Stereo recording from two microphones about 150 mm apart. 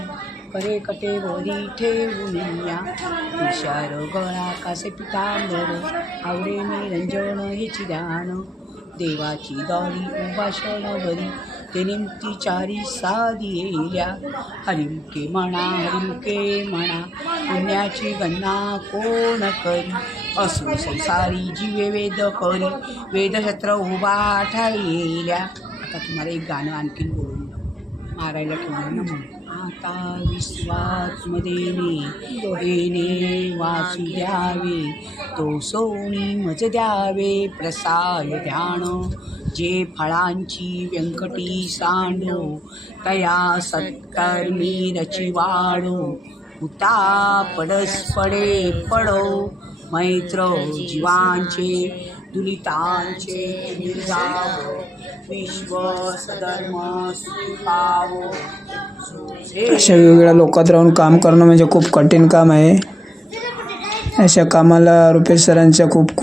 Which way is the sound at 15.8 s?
Centre (ahead or behind).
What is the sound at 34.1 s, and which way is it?
A man's voice, centre (ahead or behind).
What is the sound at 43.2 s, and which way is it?
Speech, 25° left (ahead or behind).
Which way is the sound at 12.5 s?
Centre (ahead or behind).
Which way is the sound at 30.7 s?
25° left (ahead or behind).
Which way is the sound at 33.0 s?
45° left (ahead or behind).